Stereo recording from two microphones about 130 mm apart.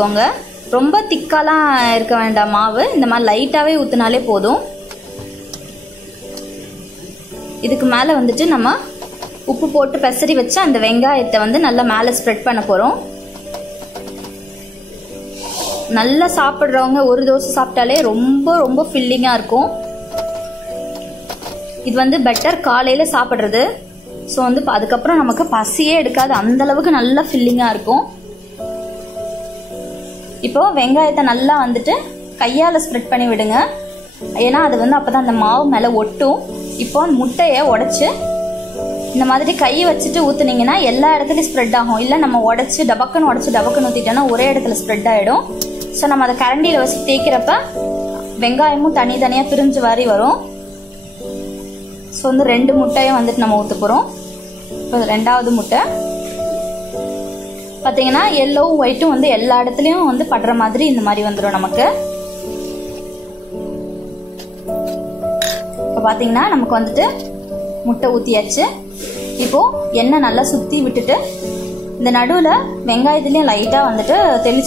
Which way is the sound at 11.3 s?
5° right (ahead or behind).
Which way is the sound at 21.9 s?
5° right (ahead or behind).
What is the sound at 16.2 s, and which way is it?
A woman's voice, 5° left (ahead or behind).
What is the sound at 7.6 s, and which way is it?
A woman's voice, centre (ahead or behind).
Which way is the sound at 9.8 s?
10° left (ahead or behind).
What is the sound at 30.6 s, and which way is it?
A woman's voice, 15° left (ahead or behind).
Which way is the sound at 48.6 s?
15° left (ahead or behind).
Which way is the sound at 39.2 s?
15° left (ahead or behind).